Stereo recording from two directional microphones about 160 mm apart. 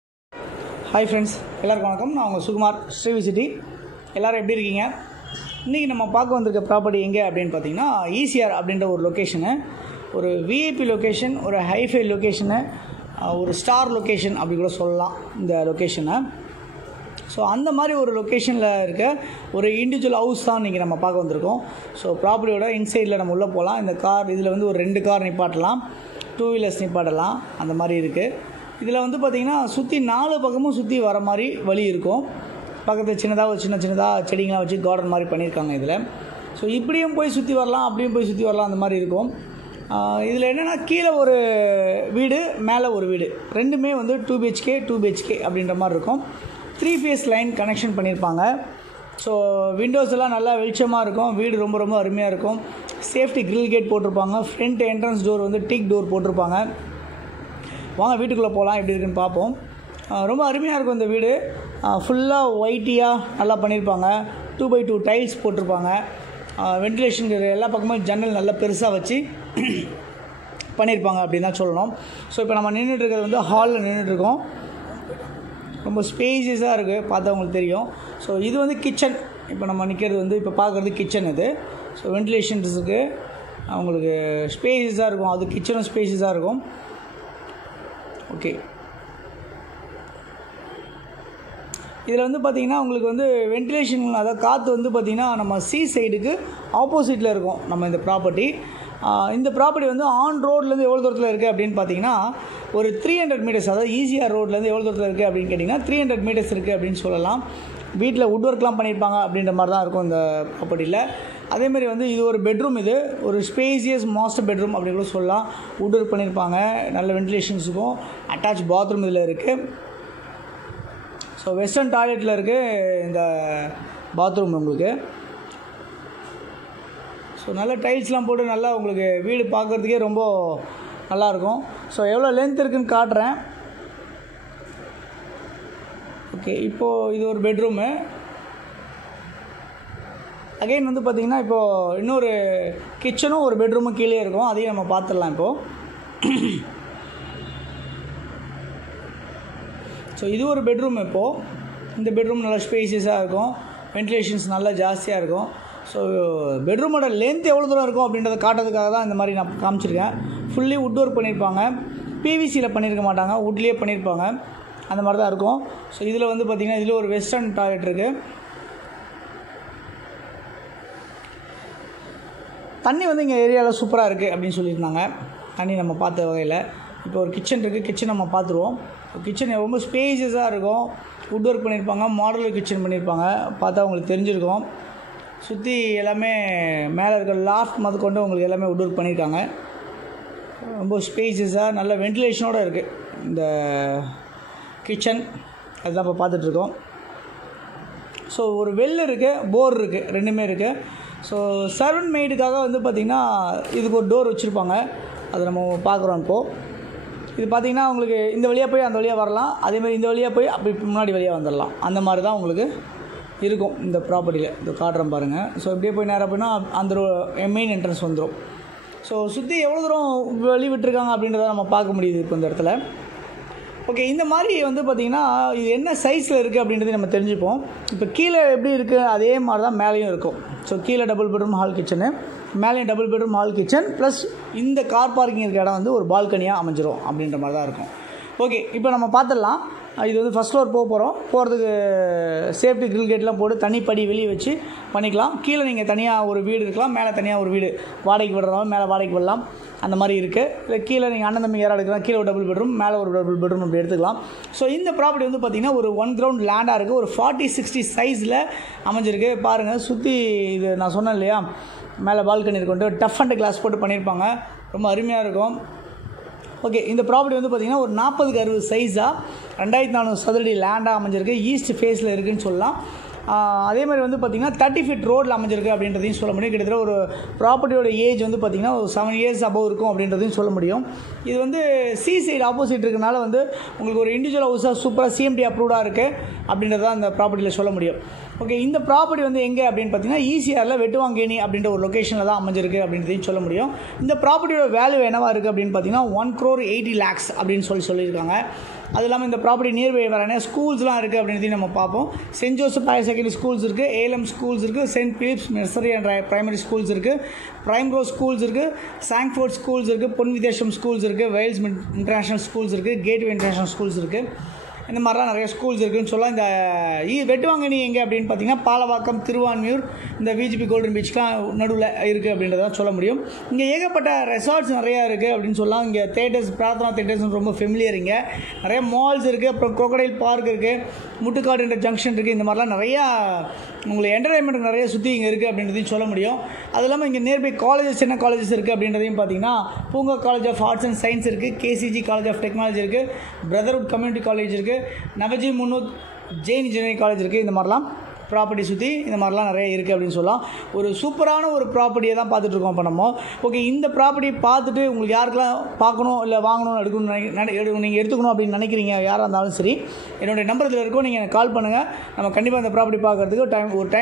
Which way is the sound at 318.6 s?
45° right (ahead or behind).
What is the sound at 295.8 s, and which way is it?
A man's voice, 35° right (ahead or behind).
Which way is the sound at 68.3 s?
40° right (ahead or behind).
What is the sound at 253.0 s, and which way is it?
Speech, 25° right (ahead or behind).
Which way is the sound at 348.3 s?
45° right (ahead or behind).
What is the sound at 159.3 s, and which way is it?
A man's voice, 40° right (ahead or behind).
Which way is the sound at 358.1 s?
30° right (ahead or behind).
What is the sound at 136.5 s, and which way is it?
A man's voice, 35° right (ahead or behind).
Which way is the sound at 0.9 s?
40° right (ahead or behind).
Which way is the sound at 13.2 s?
45° right (ahead or behind).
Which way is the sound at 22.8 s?
40° right (ahead or behind).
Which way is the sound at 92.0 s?
35° right (ahead or behind).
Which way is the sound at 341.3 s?
50° right (ahead or behind).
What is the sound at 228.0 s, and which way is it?
A woman's voice, 35° right (ahead or behind).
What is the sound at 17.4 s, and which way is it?
A man's voice, 40° right (ahead or behind).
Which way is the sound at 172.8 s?
35° right (ahead or behind).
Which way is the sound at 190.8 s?
35° right (ahead or behind).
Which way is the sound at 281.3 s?
40° right (ahead or behind).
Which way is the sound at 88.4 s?
35° right (ahead or behind).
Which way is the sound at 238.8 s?
25° right (ahead or behind).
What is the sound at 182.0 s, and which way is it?
Speech, 40° right (ahead or behind).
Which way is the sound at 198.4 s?
35° right (ahead or behind).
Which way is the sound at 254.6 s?
45° right (ahead or behind).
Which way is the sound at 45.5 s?
40° right (ahead or behind).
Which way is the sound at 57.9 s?
35° right (ahead or behind).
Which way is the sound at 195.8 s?
35° right (ahead or behind).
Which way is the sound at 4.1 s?
40° right (ahead or behind).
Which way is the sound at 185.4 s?
45° right (ahead or behind).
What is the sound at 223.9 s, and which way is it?
A man's voice, 50° right (ahead or behind).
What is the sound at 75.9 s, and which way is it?
Speech, 35° right (ahead or behind).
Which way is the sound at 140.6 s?
35° right (ahead or behind).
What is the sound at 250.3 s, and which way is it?
A man's voice, 35° right (ahead or behind).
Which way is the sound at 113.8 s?
35° right (ahead or behind).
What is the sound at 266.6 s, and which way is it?
A man's voice, 35° right (ahead or behind).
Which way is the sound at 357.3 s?
50° right (ahead or behind).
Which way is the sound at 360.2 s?
50° right (ahead or behind).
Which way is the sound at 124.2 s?
30° right (ahead or behind).